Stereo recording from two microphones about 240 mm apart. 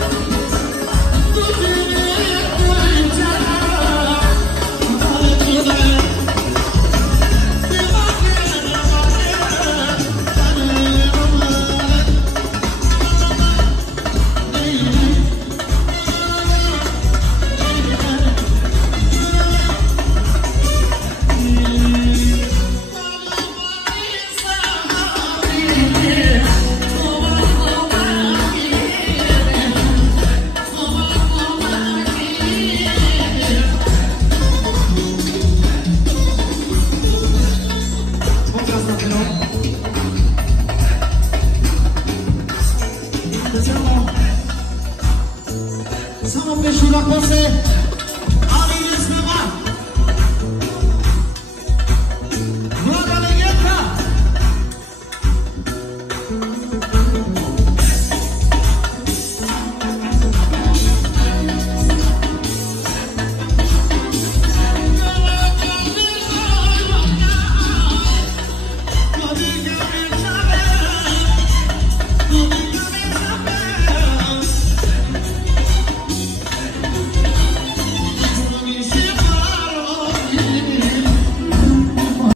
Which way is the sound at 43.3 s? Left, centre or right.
Left.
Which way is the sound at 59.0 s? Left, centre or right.
Left.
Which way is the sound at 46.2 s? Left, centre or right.
Left.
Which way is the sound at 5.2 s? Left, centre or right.
Centre.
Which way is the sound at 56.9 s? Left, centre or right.
Left.